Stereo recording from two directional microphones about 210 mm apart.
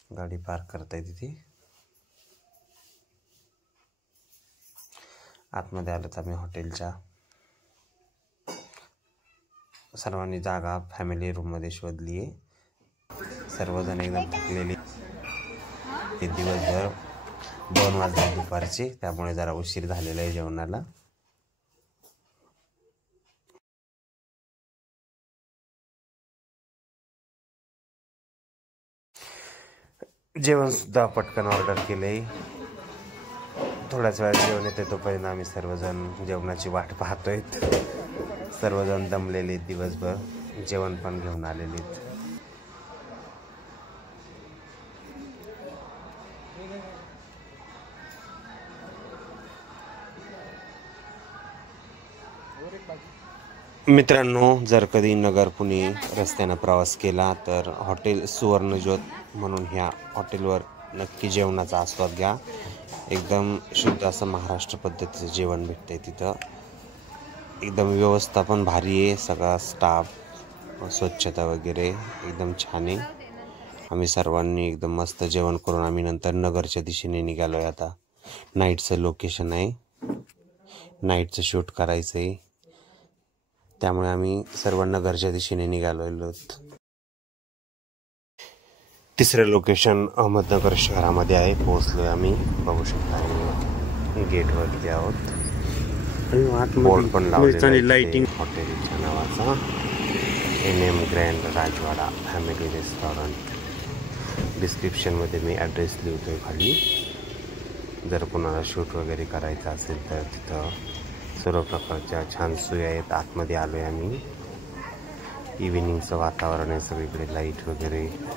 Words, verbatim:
गाडी पार्क करता येते ती। आतमध्ये आलो तर आम्ही हॉटेलच्या। सर्वांनी जागा फॅमिली रूममध्ये शोधली आहे। सर्वजण एकदम थकलेले, ते दिवसभर दोन वाजले दुपारचे, त्यामुळे जरा उशीर झालेला आहे जेवणाला। जेवण सुद्धा पटकन ऑर्डर केले। थोड्याच वेळात जेवण येते, तोपर्यंत आम्ही सर्वजण जेवणाची वाट पाहतोय। सर्वजण दमलेले दिवसभर, जेवण पण घेऊन आलेले। मित्रांनो, जर कधी नगर पुणे रस्त्यानं प्रवास केला तर हॉटेल सुवर्णज्योत म्हणून ह्या हॉटेलवर नक्की जेवणाचा आस्वाद घ्या। एकदम शुद्ध असं महाराष्ट्र पद्धतीचं जेवण भेटतंय तिथं। एकदम व्यवस्था पण भारी आहे, सगळा स्टाफ, स्वच्छता वगैरे एकदम छान आहे। आम्ही सर्वांनी एकदम मस्त जेवण करून आम्ही नंतर नगरच्या दिशेने निघालोय। आता नाईटचं लोकेशन आहे, नाईटचं शूट करायचं आहे, त्यामुळे आम्ही सर्व नगरच्या दिशेने निघालोय। तिसरं लोकेशन अहमदनगर शहरामध्ये आहे, पोहोचलोय आम्ही। बघू शकता आम्ही गेटवरती आहोत। बोर्ड पण लावलेला लाइटिंग हॉटेलच्या नावाचा, एन एम ग्रँड राजवाडा फॅमिली रेस्टॉरंट। डिस्क्रिप्शनमध्ये मी ॲड्रेस लिहितोय खाली, जर कोणाला शूट वगैरे करायचं असेल तर तिथं सर्व प्रकारच्या छान सोयी आहेत। आतमध्ये आलोय आम्ही, इव्हिनिंगचं वातावरण आहे, सगळीकडे लाईट वगैरे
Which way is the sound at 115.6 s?
5° right (ahead or behind).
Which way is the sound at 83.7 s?
20° right (ahead or behind).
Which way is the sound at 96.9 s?
10° right (ahead or behind).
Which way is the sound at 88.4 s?
35° right (ahead or behind).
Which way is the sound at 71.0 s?
30° right (ahead or behind).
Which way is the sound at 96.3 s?
10° left (ahead or behind).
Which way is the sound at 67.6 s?
30° right (ahead or behind).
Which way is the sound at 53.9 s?
45° right (ahead or behind).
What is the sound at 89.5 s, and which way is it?
Speech, 35° right (ahead or behind).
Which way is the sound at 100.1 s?
45° right (ahead or behind).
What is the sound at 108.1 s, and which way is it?
Speech, 5° right (ahead or behind).